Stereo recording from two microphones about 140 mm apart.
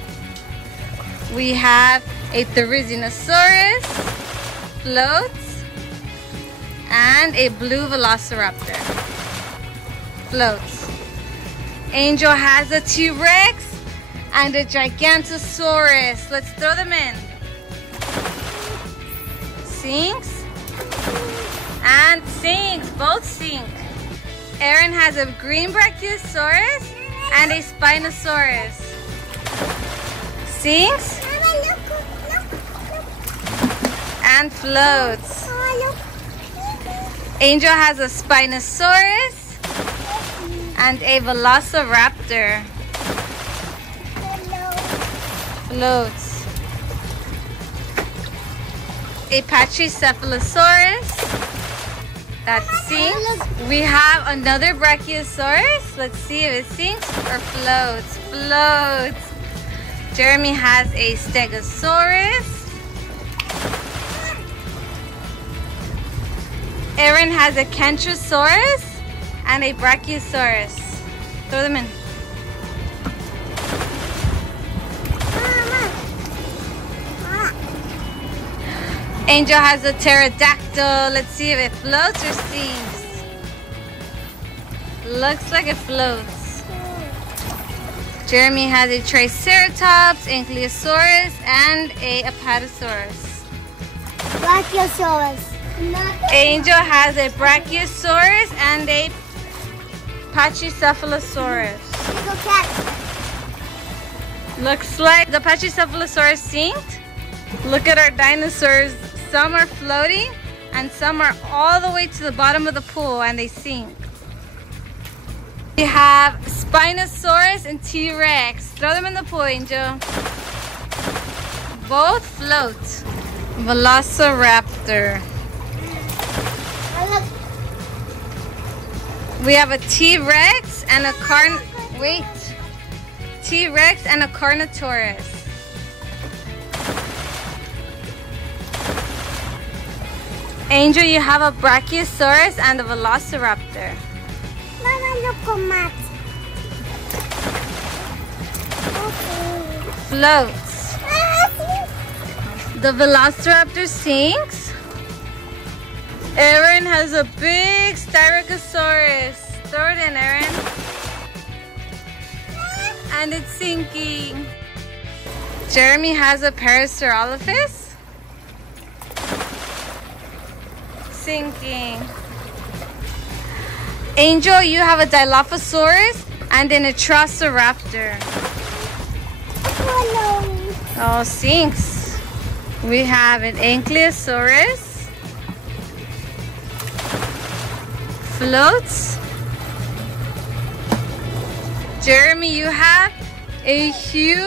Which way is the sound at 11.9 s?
5° left (ahead or behind).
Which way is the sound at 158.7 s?
30° left (ahead or behind).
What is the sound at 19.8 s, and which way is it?
Speech, 15° left (ahead or behind).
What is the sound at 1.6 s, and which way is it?
Speech, 35° right (ahead or behind).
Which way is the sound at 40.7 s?
20° left (ahead or behind).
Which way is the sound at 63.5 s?
Centre (ahead or behind).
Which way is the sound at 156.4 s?
25° right (ahead or behind).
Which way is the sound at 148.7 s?
Centre (ahead or behind).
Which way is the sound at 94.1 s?
Centre (ahead or behind).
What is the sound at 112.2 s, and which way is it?
Speech, 30° right (ahead or behind).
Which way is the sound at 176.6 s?
10° left (ahead or behind).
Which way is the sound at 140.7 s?
5° left (ahead or behind).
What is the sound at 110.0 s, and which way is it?
Speech, 10° left (ahead or behind).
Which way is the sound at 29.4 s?
Centre (ahead or behind).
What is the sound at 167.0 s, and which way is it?
Speech, 25° right (ahead or behind).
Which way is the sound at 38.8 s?
10° left (ahead or behind).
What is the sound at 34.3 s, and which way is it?
Speech, 15° left (ahead or behind).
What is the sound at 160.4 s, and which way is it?
Music, centre (ahead or behind).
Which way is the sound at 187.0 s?
Centre (ahead or behind).